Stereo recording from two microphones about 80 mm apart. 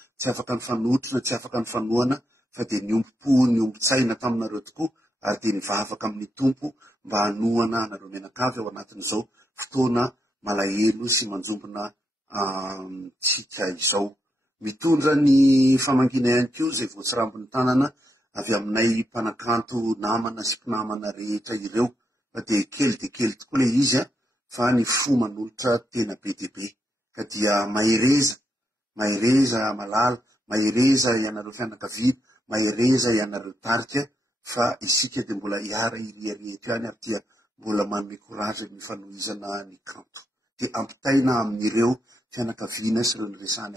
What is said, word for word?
tsy afaka mifanotrona, tsy afaka mifanoana, fa dia niompo ny ompotsaina taminareo tokoa, ary dia nivavaka amin'ny tompo mba hanoana nareo menakavy ao anatin'izao fotoana malahelo sy manjombona tsika izao. Mitondra ny famangina ihany koa izay voatsirambony tanana avy aminay mpanakanto namana sy mpinamana rehetra ireo, dia kely dia kely tokoa le izy a, fa ny fo manolotra tena be dia be, ka dia mahereza, mahereza malala, mahereza ianareo fianakaviana, mahereza ianareo tarika, fa isika dia mbola hiara iriarehetra ihany ary dia mbola manome korazy mifanohizana ny kanto. Dia ampitaina amin'ireo fianakaviana sy ireo niresahana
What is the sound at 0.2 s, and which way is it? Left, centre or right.
Speech, right.